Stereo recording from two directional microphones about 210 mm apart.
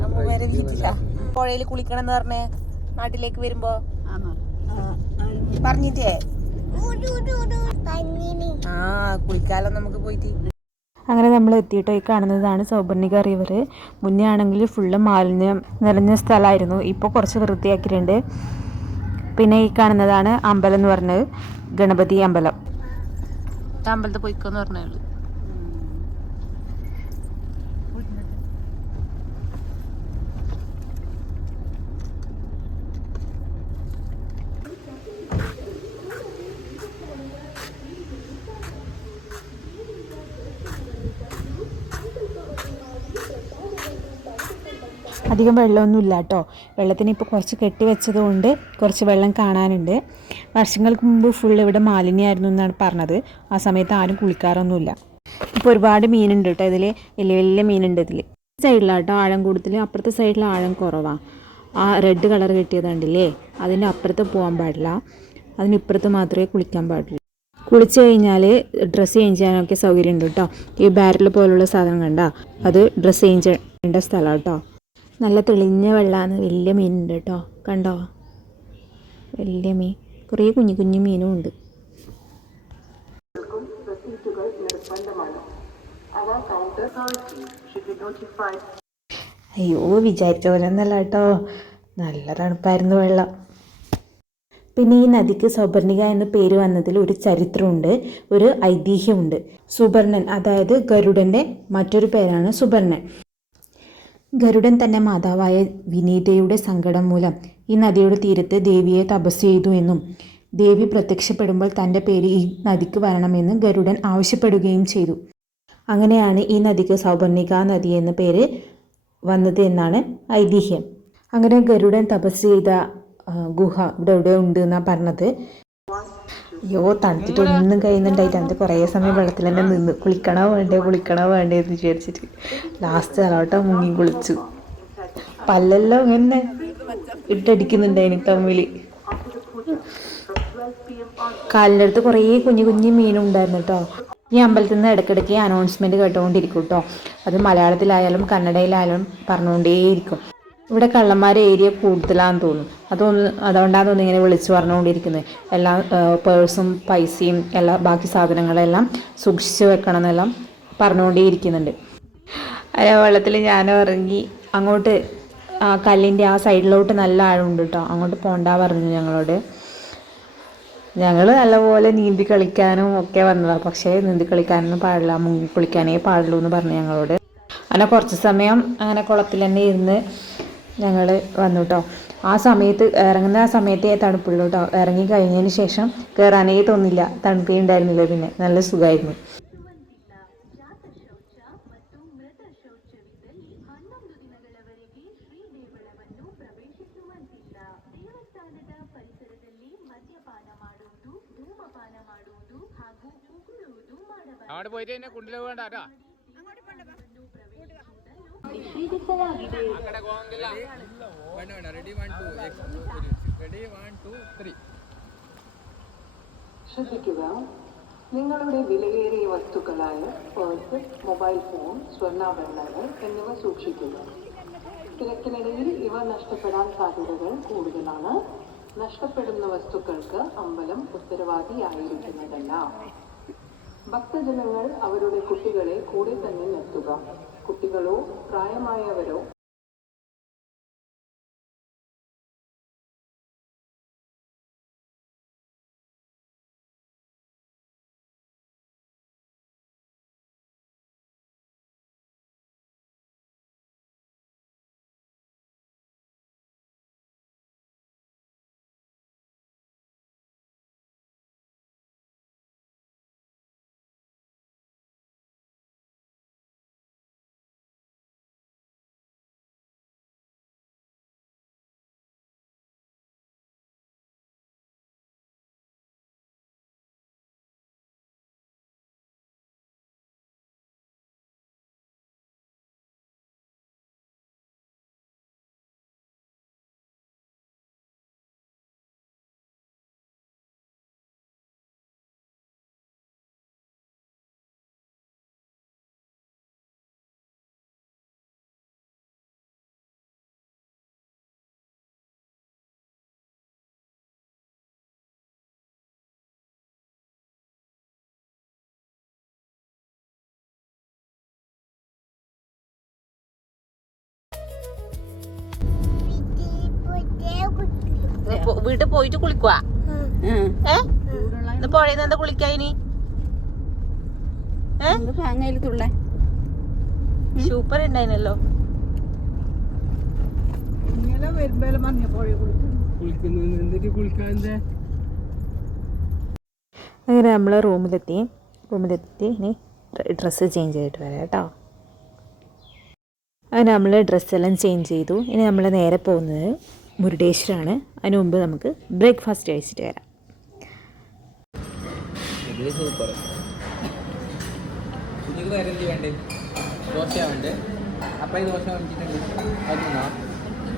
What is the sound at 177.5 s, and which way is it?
A woman's voice, 20° right (ahead or behind).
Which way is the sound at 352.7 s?
5° right (ahead or behind).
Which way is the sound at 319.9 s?
Centre (ahead or behind).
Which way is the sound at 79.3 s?
5° right (ahead or behind).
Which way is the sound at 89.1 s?
15° right (ahead or behind).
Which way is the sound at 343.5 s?
5° right (ahead or behind).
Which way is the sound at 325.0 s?
Centre (ahead or behind).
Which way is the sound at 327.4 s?
5° right (ahead or behind).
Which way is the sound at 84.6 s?
Centre (ahead or behind).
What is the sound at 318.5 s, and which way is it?
Speech, 5° right (ahead or behind).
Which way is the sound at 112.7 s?
20° right (ahead or behind).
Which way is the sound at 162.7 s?
15° right (ahead or behind).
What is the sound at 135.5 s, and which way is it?
Speech, 20° right (ahead or behind).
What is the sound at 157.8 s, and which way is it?
A woman's voice, 20° right (ahead or behind).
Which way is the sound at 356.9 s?
Centre (ahead or behind).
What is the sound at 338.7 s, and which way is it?
A woman's voice, 5° right (ahead or behind).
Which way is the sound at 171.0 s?
20° right (ahead or behind).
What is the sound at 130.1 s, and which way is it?
Speech, 15° right (ahead or behind).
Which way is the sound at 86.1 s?
45° left (ahead or behind).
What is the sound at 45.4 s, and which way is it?
A woman's voice, 20° right (ahead or behind).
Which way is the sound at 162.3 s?
5° left (ahead or behind).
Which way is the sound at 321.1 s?
Centre (ahead or behind).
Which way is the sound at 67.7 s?
10° right (ahead or behind).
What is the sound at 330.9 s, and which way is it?
Vehicle, centre (ahead or behind).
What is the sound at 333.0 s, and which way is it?
Speech, centre (ahead or behind).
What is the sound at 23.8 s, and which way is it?
Speech, 5° left (ahead or behind).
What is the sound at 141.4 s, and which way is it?
A woman's voice, 15° right (ahead or behind).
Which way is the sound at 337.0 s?
10° right (ahead or behind).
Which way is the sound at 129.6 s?
Centre (ahead or behind).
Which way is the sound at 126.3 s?
20° right (ahead or behind).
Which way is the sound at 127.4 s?
Centre (ahead or behind).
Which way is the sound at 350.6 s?
15° right (ahead or behind).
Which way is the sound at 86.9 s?
Centre (ahead or behind).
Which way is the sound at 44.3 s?
Centre (ahead or behind).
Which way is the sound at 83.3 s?
Centre (ahead or behind).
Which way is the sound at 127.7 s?
15° right (ahead or behind).